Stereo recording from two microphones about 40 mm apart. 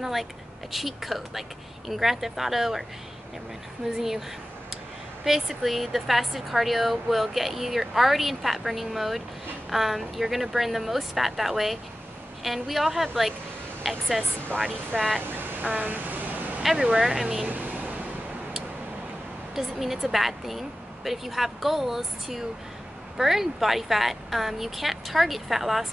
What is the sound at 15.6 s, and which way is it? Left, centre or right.
Vehicle, right.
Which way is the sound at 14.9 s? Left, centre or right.
Right.